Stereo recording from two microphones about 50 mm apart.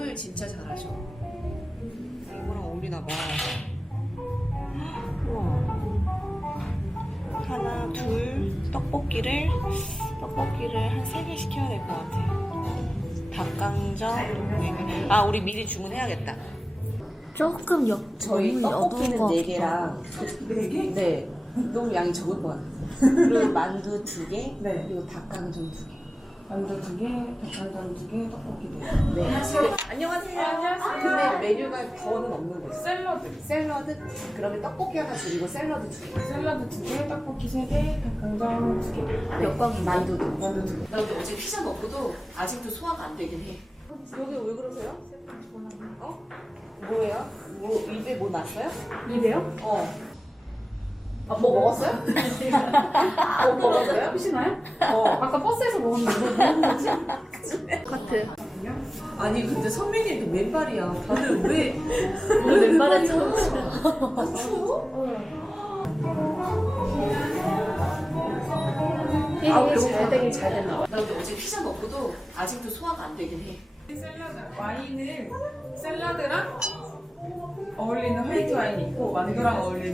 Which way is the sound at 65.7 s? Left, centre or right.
Centre.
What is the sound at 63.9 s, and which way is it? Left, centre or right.
A woman's voice, right.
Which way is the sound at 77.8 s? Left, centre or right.
Centre.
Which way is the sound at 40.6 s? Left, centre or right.
Centre.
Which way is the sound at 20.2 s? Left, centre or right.
Centre.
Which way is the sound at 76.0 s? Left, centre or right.
Centre.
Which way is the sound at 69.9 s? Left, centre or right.
Centre.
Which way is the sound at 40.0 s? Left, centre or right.
Centre.